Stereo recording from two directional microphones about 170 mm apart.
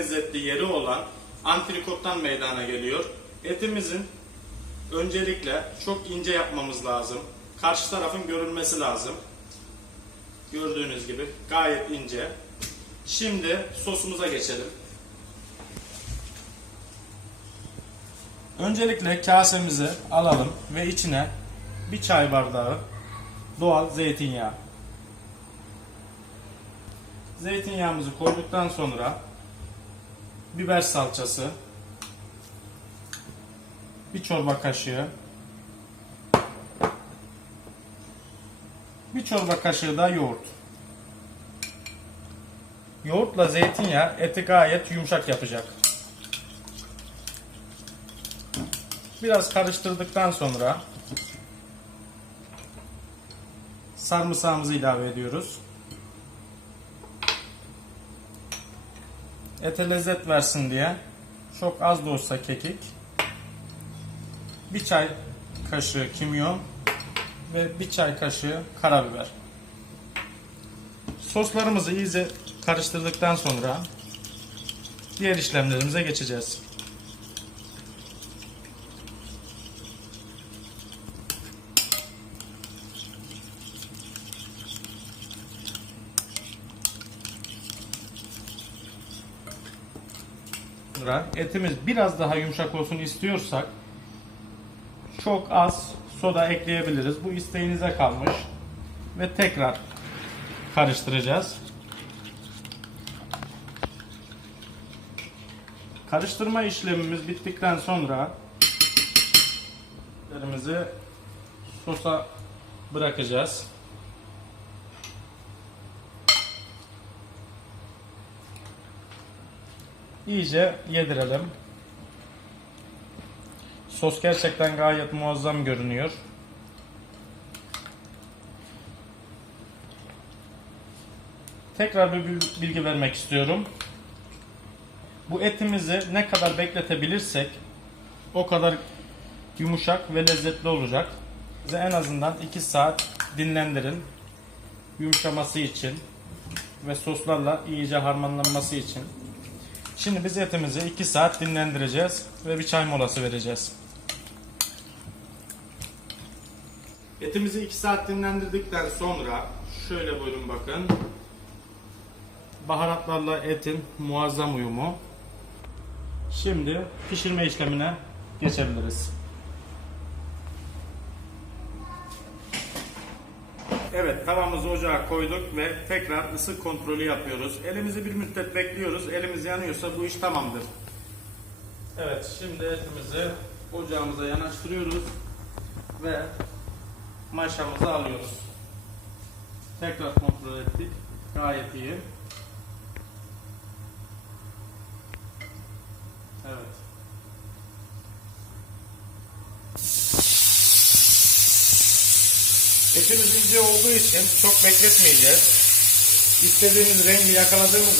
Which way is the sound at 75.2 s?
Centre (ahead or behind).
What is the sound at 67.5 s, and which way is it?
Speech, 35° right (ahead or behind).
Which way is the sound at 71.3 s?
Centre (ahead or behind).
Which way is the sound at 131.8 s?
20° right (ahead or behind).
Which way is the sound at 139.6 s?
15° right (ahead or behind).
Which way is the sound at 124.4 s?
20° right (ahead or behind).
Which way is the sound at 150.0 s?
5° right (ahead or behind).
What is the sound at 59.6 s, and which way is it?
Speech, 25° right (ahead or behind).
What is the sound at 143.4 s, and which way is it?
Speech, 5° right (ahead or behind).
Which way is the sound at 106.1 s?
5° right (ahead or behind).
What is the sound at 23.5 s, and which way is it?
Speech, 10° right (ahead or behind).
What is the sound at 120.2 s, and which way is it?
Speech, 25° right (ahead or behind).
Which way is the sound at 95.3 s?
5° right (ahead or behind).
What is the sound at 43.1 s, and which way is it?
Speech, 10° right (ahead or behind).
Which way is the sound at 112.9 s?
40° right (ahead or behind).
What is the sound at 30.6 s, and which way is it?
Speech, 10° right (ahead or behind).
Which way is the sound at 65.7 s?
15° right (ahead or behind).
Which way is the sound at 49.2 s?
10° right (ahead or behind).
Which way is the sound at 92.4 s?
Centre (ahead or behind).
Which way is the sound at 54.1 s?
15° right (ahead or behind).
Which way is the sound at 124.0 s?
30° right (ahead or behind).